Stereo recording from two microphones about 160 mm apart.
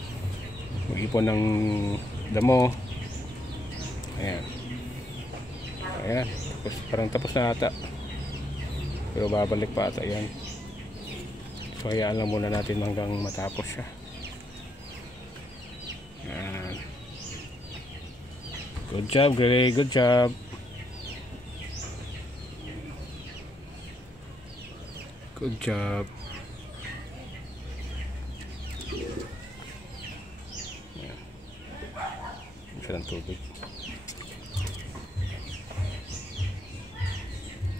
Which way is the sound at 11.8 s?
25° left (ahead or behind).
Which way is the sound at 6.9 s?
20° left (ahead or behind).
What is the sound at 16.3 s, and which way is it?
Sheep, 15° left (ahead or behind).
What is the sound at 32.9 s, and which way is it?
Speech, 20° left (ahead or behind).